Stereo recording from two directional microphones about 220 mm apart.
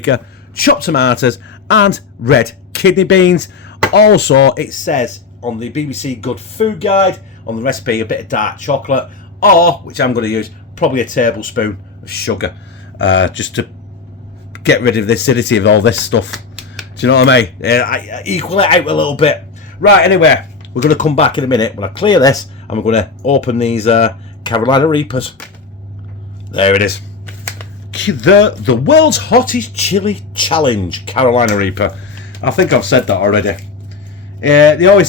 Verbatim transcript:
chopped tomatoes and red kidney beans. Also, it says on the B B C Good Food Guide on the recipe a bit of dark chocolate, or, which I'm going to use, probably a tablespoon of sugar, uh, just to get rid of the acidity of all this stuff. Do you know what I mean? Uh, I, I equal it out a little bit. Right, anyway, we're going to come back in a minute when I clear this, and we're going to open these uh, Carolina Reapers. There it is. The, the world's hottest chili challenge, Carolina Reaper. I think I've said that already. Uh, they always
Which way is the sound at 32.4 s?
60° left (ahead or behind).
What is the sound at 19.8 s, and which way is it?
A man's voice, 50° left (ahead or behind).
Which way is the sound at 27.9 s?
60° left (ahead or behind).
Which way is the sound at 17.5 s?
45° left (ahead or behind).